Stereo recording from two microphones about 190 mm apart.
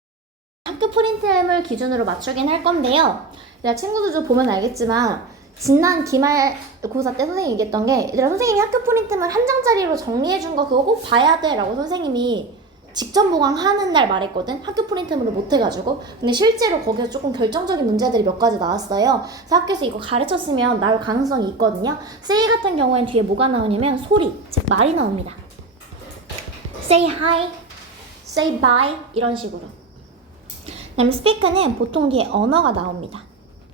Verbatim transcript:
학교 프린트엠을 기준으로 맞추긴 할 건데요. 야, 친구들 보면 알겠지만 지난 기말고사 때 선생님이 얘기했던 게, 얘들아 선생님이 학교 프린트물 한 장짜리로 정리해준 거 그거 꼭 봐야 돼 라고 선생님이 직접 보강하는 날 말했거든. 학교 프린트물을 못해가지고. 근데 실제로 거기서 조금 결정적인 문제들이 몇 가지 나왔어요. 그래서 학교에서 이거 가르쳤으면 나올 가능성이 있거든요. say 같은 경우엔 뒤에 뭐가 나오냐면 소리, 즉 말이 나옵니다. say hi, say bye 이런 식으로. 그다음에 speak는 보통 뒤에 언어가 나옵니다.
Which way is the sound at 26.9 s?
30° right (ahead or behind).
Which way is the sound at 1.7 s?
20° right (ahead or behind).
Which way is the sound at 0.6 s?
25° right (ahead or behind).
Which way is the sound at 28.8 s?
30° right (ahead or behind).